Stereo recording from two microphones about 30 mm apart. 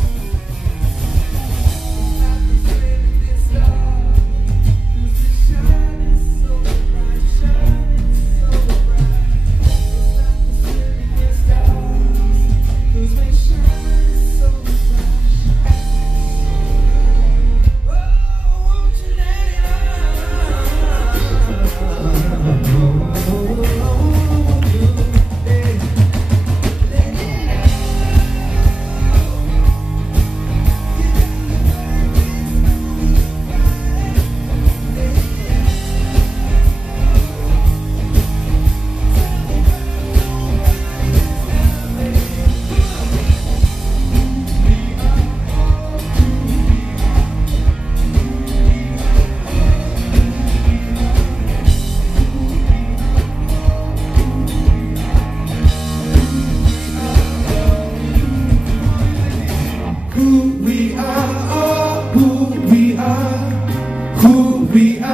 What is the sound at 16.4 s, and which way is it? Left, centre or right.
Music, right.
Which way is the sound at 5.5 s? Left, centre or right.
Right.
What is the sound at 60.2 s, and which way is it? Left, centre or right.
Music, right.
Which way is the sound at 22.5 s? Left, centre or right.
Right.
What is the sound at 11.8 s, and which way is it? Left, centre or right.
Music, right.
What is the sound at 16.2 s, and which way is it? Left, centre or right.
Music, right.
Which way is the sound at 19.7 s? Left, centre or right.
Right.